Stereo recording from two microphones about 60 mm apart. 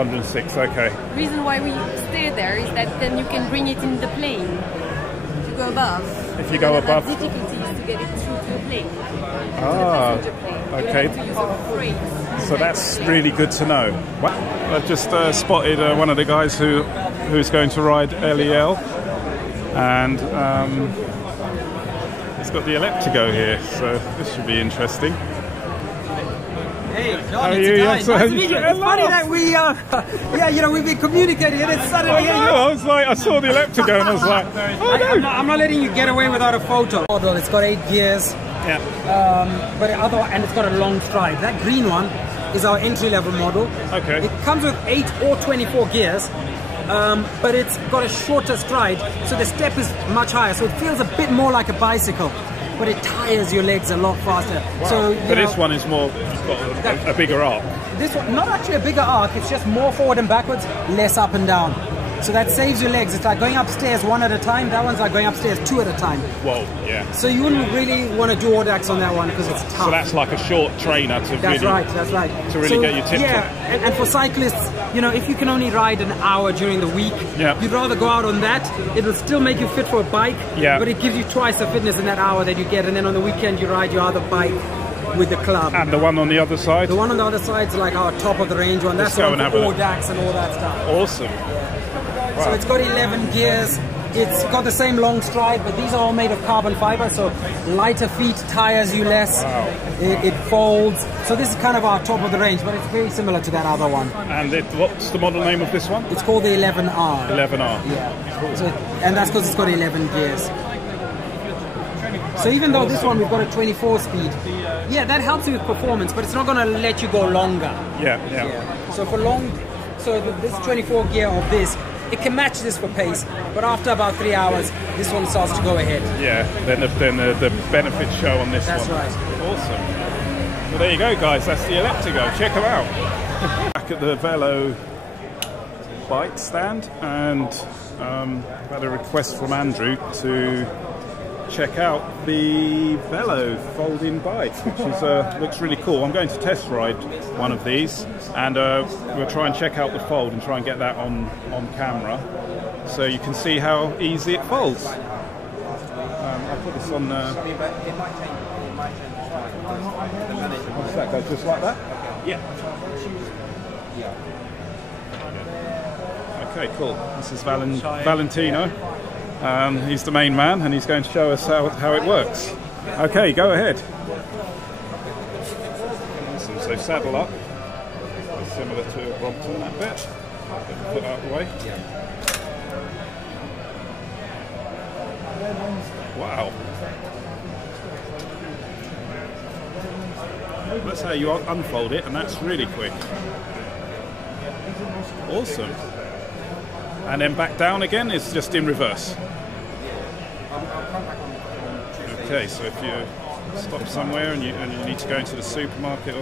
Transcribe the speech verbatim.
one hundred six, okay. The reason why we stay there is that then you can bring it in the plane. If you go above. If you go above. The difficulty is to get it through to the plane. Ah, the plane. Okay. You have to use a freight. So that's really good to know. I've just uh, spotted uh, one of the guys who who's going to ride L E L, and um, it's got the Elliptigo here, so this should be interesting. Hey, John, How are you? Nice to meet you. It's funny that we, uh, yeah, you know, we've been communicating, and it's suddenly. I, know, I was like, I saw the Elliptigo, and I was like, oh no. I, I'm, not, I'm not letting you get away without a photo. It's got eight gears. Yeah. Um, but other, and it's got a long stride. That green one is our entry-level model. Okay. It comes with eight or twenty-four gears, um, but it's got a shorter stride, so the step is much higher. So it feels a bit more like a bicycle, but it tires your legs a lot faster. Wow. So, but know, this one is more, it's got a, that, a bigger arc. This one, not actually a bigger arc, it's just more forward and backwards, less up and down. So that saves your legs. It's like going upstairs one at a time. That one's like going upstairs two at a time. Whoa, yeah. So you wouldn't really want to do Audax on that one because it's tough. So that's like a short trainer to that's really... That's right, that's right. To really so, get your tips yeah, on. And, and for cyclists, you know, if you can only ride an hour during the week, yeah. you'd rather go out on that. It'll still make you fit for a bike, yeah. but it gives you twice the fitness in that hour that you get. And then on the weekend, you ride your other bike with the club. And the one on the other side? The one on the other side is like our top of the range one. That's one for Audax and all that stuff. Awesome. Yeah. Wow. So it's got eleven gears, it's got the same long stride, but these are all made of carbon fiber, so lighter feet tires you less, wow. it, it folds. So this is kind of our top of the range, but it's very similar to that other one. And it, what's the model name of this one? It's called the eleven R. eleven R. Yeah. Cool. So, and that's because it's got eleven gears. So even though this one we've got a twenty-four speed, yeah, that helps you with performance, but it's not going to let you go longer. Yeah, yeah. yeah. So for long, so this twenty-four gear of this, it can match this for pace, but after about three hours, this one starts to go ahead. Yeah, then the, then the, the benefits show on this That's one. That's right. Awesome. Well, there you go, guys. That's the Elliptigo. Check them out. Back at the Velo bike stand, and um, I've had a request from Andrew to check out the Velo folding bike, which is uh, looks really cool. I'm going to test ride one of these, and uh, we'll try and check out the fold and try and get that on on camera, so you can see how easy it folds. Um, I'll put this on. Uh, what's that go just like that? Yeah. Okay, cool. This is Valen Valentino. Um, he's the main man, and he's going to show us how, how it works. Okay, go ahead. Awesome. So saddle up, similar to a Brompton that bit. Put out the way. Wow. That's how you unfold it, and that's really quick. Awesome. And then back down again is just in reverse. Okay, so if you stop somewhere and you, and you need to go into the supermarket or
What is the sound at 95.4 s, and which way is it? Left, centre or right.
Speech, right.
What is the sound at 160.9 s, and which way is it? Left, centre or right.
Speech, left.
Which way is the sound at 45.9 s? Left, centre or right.
Right.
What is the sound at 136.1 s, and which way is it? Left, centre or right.
Speech, left.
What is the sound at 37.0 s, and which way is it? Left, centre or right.
Speech, right.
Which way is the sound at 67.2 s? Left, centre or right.
Right.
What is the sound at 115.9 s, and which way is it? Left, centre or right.
Speech, centre.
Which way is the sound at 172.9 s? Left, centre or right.
Right.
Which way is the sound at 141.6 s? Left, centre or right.
Left.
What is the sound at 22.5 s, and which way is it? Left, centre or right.
Speech, left.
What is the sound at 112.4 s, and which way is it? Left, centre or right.
Speech, right.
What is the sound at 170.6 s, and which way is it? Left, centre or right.
Speech, left.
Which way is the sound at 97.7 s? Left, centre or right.
Right.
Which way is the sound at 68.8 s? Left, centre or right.
Right.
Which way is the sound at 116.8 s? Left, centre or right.
Right.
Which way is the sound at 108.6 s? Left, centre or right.
Right.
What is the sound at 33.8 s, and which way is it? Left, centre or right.
A man's voice, left.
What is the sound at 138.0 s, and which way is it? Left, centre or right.
A man's voice, left.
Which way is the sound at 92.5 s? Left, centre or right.
Right.